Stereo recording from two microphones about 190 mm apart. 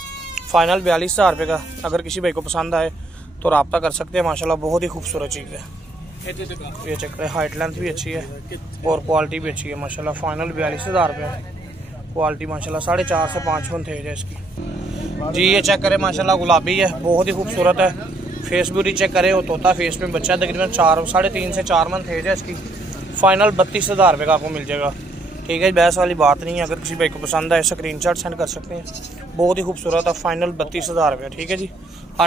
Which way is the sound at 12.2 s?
5° right (ahead or behind).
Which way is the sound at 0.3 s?
Centre (ahead or behind).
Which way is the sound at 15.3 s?
Centre (ahead or behind).